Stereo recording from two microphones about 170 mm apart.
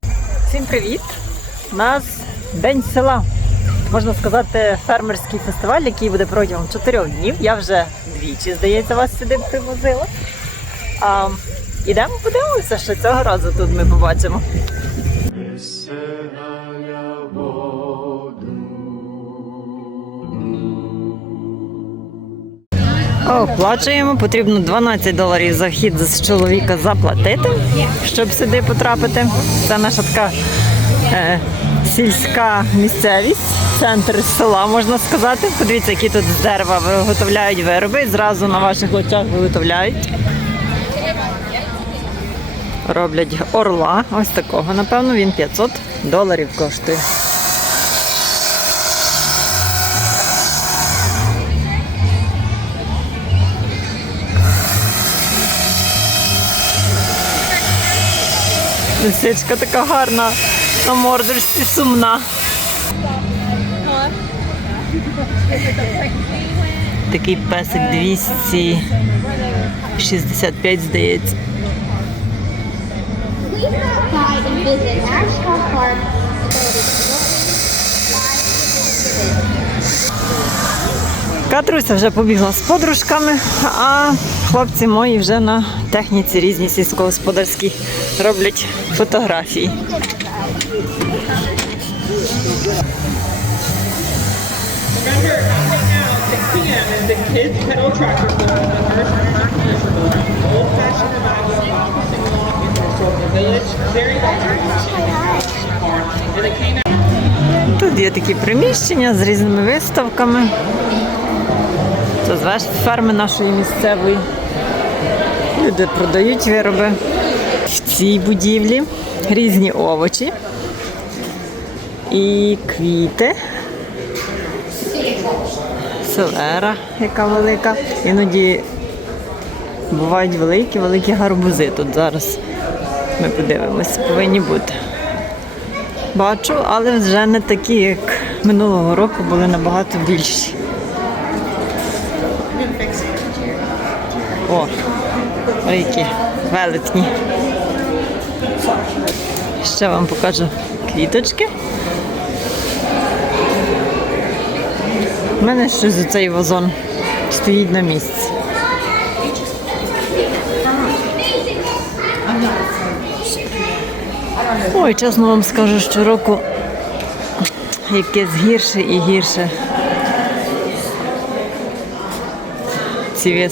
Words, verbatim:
Всім привіт! У нас День села. Можна сказати, фермерський фестиваль, який буде протягом чотирьох днів. Я вже двічі, здається, вас сюди привозила. А, ідемо, подивимося, що цього разу тут ми побачимо. Оплачуємо, потрібно дванадцять доларів за вхід з чоловіка заплатити, щоб сюди потрапити. Це наша така е, сільська місцевість, центр села, можна сказати. Подивіться, які тут з дерева виготовляють вироби, зразу на ваших очах виготовляють. Роблять орла, ось такого, напевно, він п'ятсот доларів коштує. Лисичка така гарна, на мордочці сумна. Такий песик двісті шістдесят п'ять, здається. Катруся вже побігла з подружками, а хлопці мої вже на техніці різні сільськогосподарські роблять фотографії. Тут є такі приміщення з різними виставками. Це з ферми нашої місцевої. Люди продають вироби. В цій будівлі різні овочі і квіти. Селера, яка велика. Іноді бувають великі-великі гарбузи тут зараз. Ми подивимося, повинні бути. Бачу, але вже не такі, як минулого року, були набагато більші. О, які велетні. Ще вам покажу квіточки. У мене щось за цей вазон стоїть на місці. Ой, чесно вам скажу, щороку якесь гірше і гірше. Ці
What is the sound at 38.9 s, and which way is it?
Speech, 35° left (ahead or behind).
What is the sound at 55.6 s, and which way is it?
Helicopter, 10° right (ahead or behind).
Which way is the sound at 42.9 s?
Centre (ahead or behind).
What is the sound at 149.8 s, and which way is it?
Speech, centre (ahead or behind).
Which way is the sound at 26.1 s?
20° left (ahead or behind).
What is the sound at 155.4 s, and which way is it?
Speech, 15° left (ahead or behind).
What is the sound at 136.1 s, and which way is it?
Speech, centre (ahead or behind).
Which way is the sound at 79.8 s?
90° left.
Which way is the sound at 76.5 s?
90° left.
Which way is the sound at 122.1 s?
25° left (ahead or behind).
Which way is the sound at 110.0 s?
5° left (ahead or behind).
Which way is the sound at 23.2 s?
5° left (ahead or behind).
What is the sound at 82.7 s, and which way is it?
Speech, 15° left (ahead or behind).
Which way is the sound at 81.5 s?
10° left (ahead or behind).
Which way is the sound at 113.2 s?
20° left (ahead or behind).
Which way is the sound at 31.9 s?
15° left (ahead or behind).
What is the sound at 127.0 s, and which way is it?
Speech, 20° left (ahead or behind).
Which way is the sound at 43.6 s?
10° left (ahead or behind).